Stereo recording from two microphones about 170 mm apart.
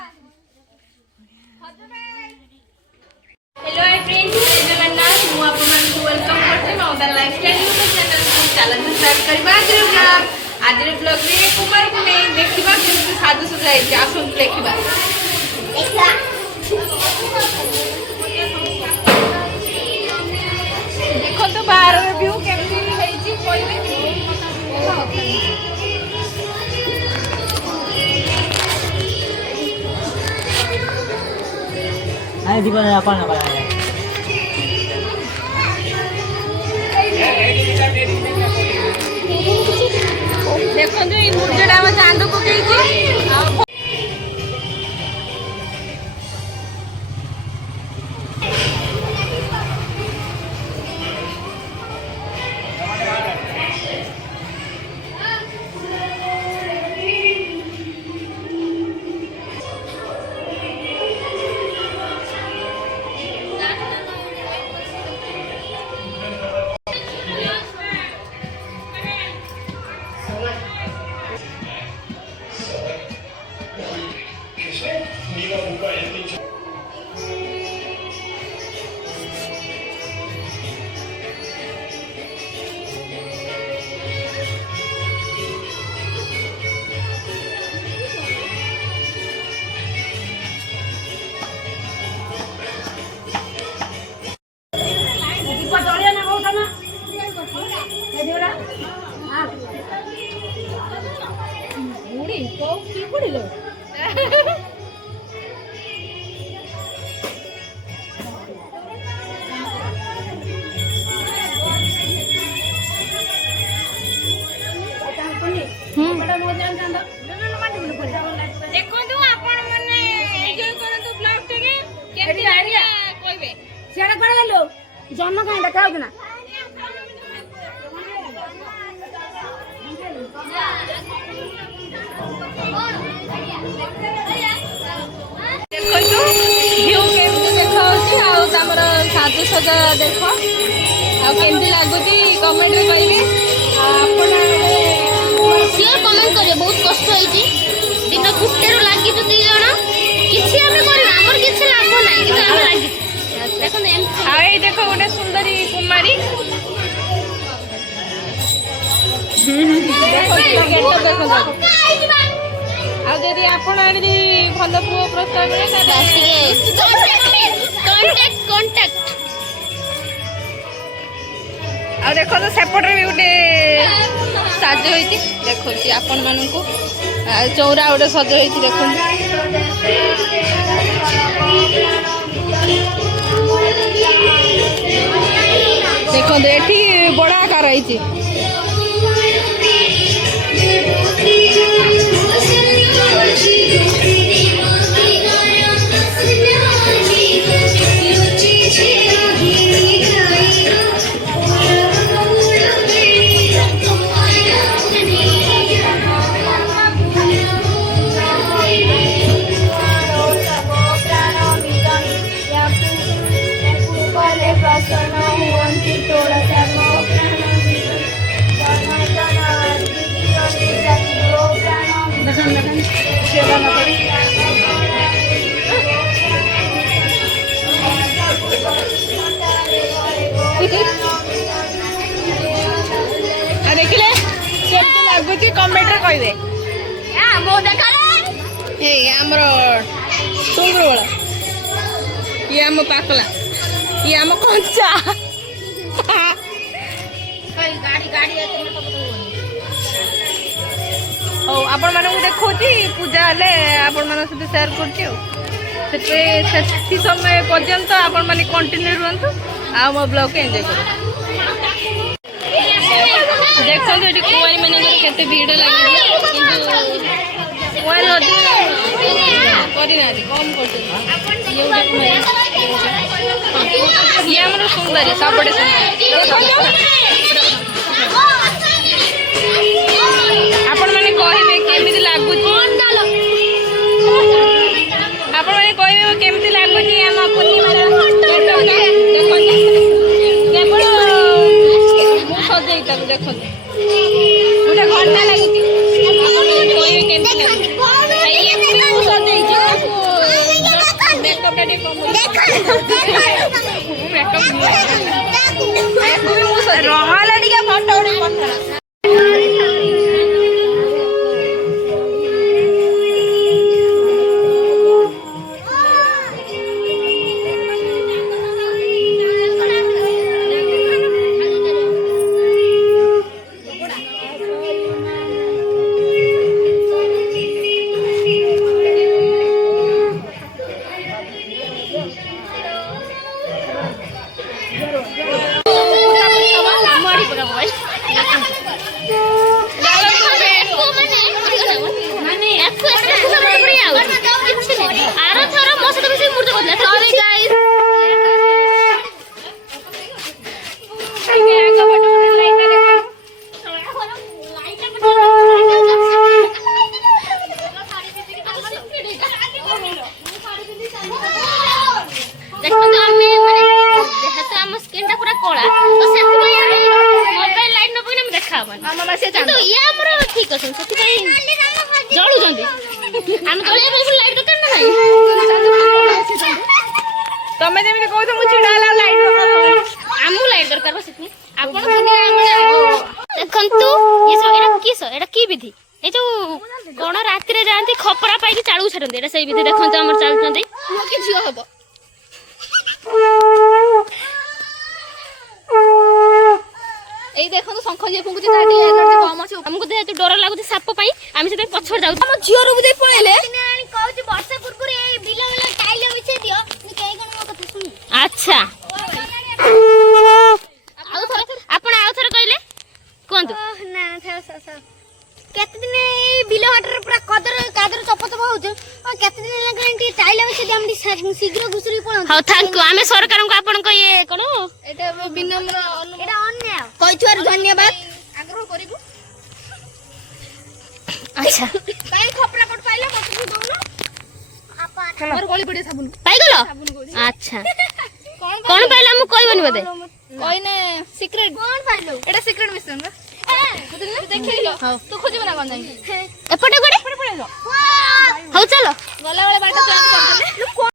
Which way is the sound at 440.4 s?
35° left (ahead or behind).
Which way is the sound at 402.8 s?
55° left (ahead or behind).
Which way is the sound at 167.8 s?
10° right (ahead or behind).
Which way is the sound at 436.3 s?
10° left (ahead or behind).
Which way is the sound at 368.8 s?
10° right (ahead or behind).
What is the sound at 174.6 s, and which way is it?
Speech, 5° right (ahead or behind).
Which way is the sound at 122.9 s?
60° right (ahead or behind).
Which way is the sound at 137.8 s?
25° left (ahead or behind).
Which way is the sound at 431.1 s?
5° right (ahead or behind).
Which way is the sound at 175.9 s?
30° right (ahead or behind).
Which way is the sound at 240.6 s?
50° right (ahead or behind).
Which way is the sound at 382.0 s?
45° right (ahead or behind).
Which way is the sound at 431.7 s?
50° left (ahead or behind).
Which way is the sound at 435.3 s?
60° left (ahead or behind).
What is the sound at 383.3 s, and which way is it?
Speech, centre (ahead or behind).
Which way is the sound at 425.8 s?
40° left (ahead or behind).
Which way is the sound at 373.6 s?
25° left (ahead or behind).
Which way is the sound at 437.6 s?
55° left (ahead or behind).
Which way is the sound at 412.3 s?
5° left (ahead or behind).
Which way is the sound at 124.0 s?
60° left (ahead or behind).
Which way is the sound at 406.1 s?
40° left (ahead or behind).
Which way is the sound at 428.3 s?
45° left (ahead or behind).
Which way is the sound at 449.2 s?
25° left (ahead or behind).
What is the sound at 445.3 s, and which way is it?
Speech, 35° right (ahead or behind).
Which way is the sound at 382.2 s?
60° right (ahead or behind).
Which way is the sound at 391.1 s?
50° left (ahead or behind).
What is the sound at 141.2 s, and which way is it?
Music, 30° left (ahead or behind).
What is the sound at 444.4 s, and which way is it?
Speech, 40° right (ahead or behind).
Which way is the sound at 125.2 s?
35° left (ahead or behind).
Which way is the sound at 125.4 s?
20° left (ahead or behind).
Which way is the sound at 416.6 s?
20° right (ahead or behind).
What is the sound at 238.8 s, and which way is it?
Music, 45° right (ahead or behind).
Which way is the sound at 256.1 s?
5° right (ahead or behind).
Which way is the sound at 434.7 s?
80° left.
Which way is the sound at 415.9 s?
Centre (ahead or behind).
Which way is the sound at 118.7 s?
90° right.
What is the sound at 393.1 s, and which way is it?
Speech, centre (ahead or behind).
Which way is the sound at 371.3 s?
50° left (ahead or behind).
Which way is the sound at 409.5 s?
50° left (ahead or behind).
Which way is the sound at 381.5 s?
20° right (ahead or behind).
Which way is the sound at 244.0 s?
80° right.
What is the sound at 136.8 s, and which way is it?
Music, 15° left (ahead or behind).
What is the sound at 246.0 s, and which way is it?
Music, 50° right (ahead or behind).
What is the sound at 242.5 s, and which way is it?
A woman's voice, 65° right (ahead or behind).